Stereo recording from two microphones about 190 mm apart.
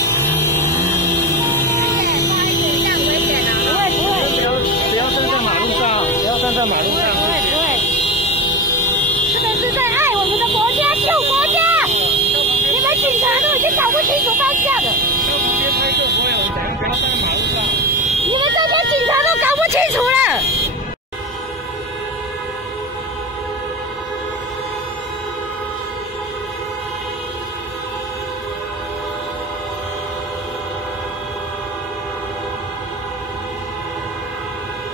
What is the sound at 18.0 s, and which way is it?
Vehicle, 30° right (ahead or behind).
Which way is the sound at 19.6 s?
10° right (ahead or behind).